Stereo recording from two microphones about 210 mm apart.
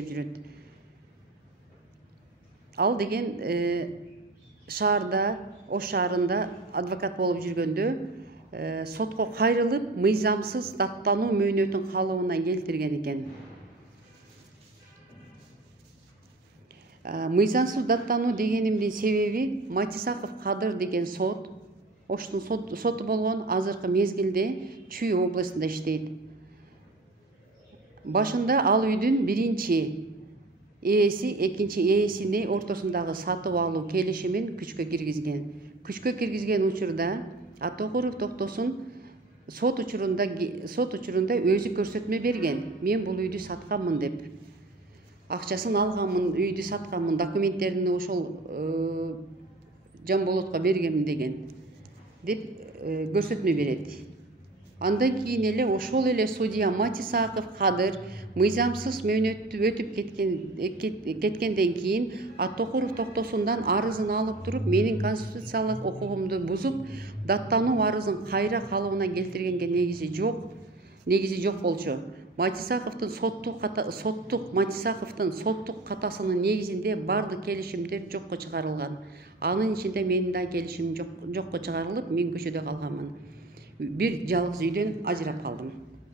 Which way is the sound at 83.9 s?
50° right (ahead or behind).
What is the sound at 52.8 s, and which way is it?
A woman's voice, 45° right (ahead or behind).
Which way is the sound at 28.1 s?
45° right (ahead or behind).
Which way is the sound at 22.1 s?
45° right (ahead or behind).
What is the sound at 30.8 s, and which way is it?
A woman's voice, 45° right (ahead or behind).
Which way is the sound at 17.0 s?
40° right (ahead or behind).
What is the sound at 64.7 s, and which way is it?
A man's voice, 45° right (ahead or behind).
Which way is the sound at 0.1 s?
50° right (ahead or behind).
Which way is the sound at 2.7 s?
50° right (ahead or behind).